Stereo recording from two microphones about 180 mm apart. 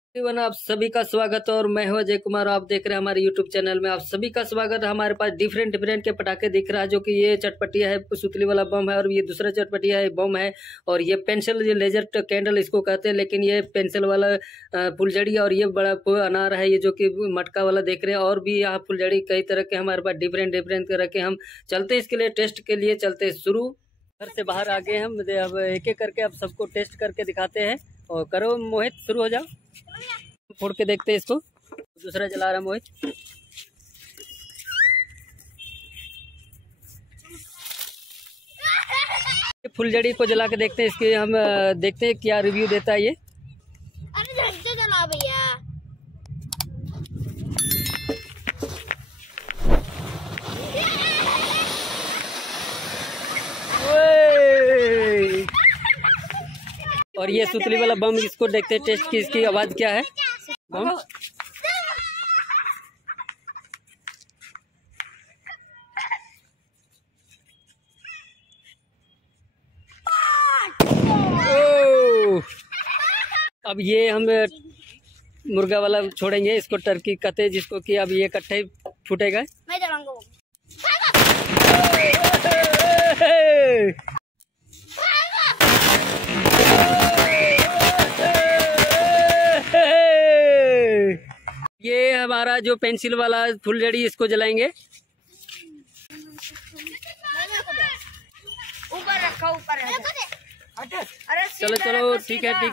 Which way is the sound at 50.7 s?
40° left (ahead or behind).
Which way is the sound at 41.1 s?
5° right (ahead or behind).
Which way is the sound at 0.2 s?
5° right (ahead or behind).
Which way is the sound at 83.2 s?
Centre (ahead or behind).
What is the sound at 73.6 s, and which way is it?
Speech, 5° right (ahead or behind).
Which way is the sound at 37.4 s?
Centre (ahead or behind).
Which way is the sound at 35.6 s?
45° left (ahead or behind).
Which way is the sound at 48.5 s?
45° left (ahead or behind).